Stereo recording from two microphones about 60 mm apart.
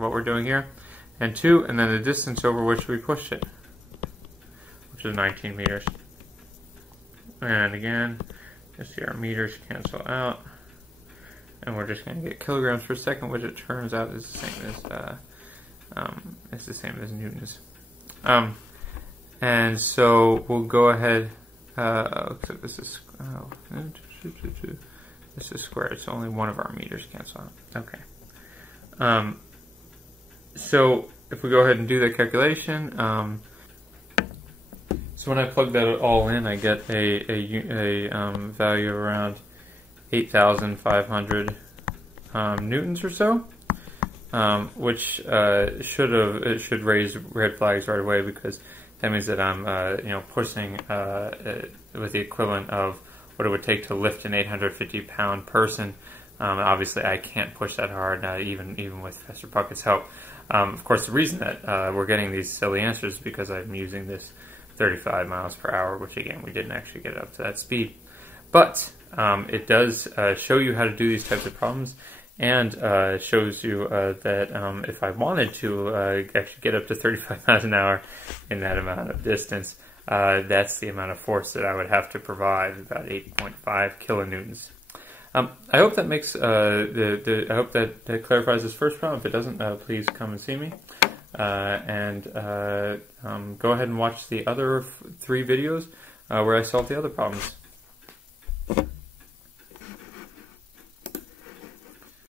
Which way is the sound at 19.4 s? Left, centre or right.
Right.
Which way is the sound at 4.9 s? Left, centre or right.
Right.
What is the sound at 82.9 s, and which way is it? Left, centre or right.
Speech, right.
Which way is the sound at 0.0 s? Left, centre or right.
Right.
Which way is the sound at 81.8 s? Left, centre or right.
Right.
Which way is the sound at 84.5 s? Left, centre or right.
Right.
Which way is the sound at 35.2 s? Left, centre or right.
Right.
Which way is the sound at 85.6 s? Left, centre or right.
Right.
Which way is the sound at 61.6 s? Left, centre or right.
Right.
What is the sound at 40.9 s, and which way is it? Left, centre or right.
Speech, right.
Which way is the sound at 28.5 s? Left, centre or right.
Right.